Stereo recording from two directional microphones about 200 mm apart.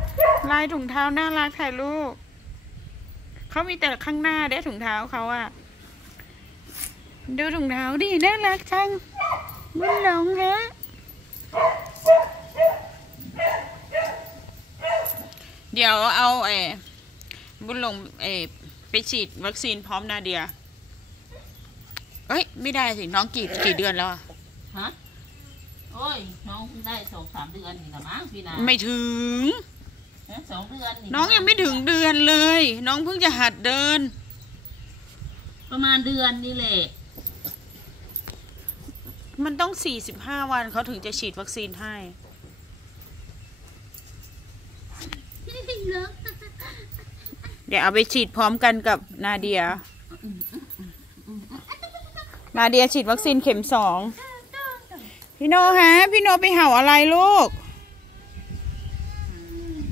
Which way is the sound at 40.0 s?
Centre (ahead or behind).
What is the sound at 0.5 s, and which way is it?
A woman's voice, centre (ahead or behind).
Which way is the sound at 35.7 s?
20° right (ahead or behind).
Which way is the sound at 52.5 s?
5° left (ahead or behind).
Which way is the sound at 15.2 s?
Centre (ahead or behind).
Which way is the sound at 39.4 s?
5° right (ahead or behind).